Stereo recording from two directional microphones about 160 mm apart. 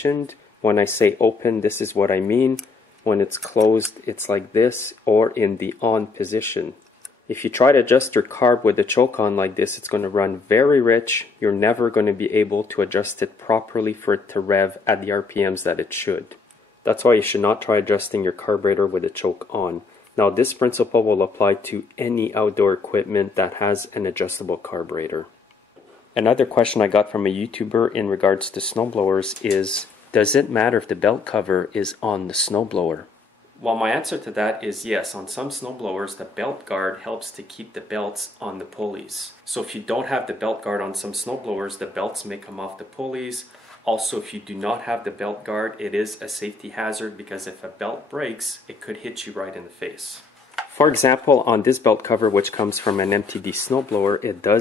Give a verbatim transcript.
When I say open, this is what I mean. When it's closed, it's like this, or in the on position. If you try to adjust your carb with the choke on like this, it's going to run very rich. You're never going to be able to adjust it properly for it to rev at the R P Ms that it should. That's why you should not try adjusting your carburetor with the choke on. Now this principle will apply to any outdoor equipment that has an adjustable carburetor. Another question I got from a YouTuber in regards to snowblowers is, does it matter if the belt cover is on the snowblower? Well, my answer to that is yes. On some snowblowers, the belt guard helps to keep the belts on the pulleys. So if you don't have the belt guard on some snowblowers, the belts may come off the pulleys. Also, if you do not have the belt guard, it is a safety hazard because if a belt breaks, it could hit you right in the face. For example, on this belt cover, which comes from an M T D snowblower, it does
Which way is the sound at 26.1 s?
5° left (ahead or behind).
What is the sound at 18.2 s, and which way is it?
Speech, 15° left (ahead or behind).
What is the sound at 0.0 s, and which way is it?
Speech, 15° left (ahead or behind).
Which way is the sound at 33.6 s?
5° right (ahead or behind).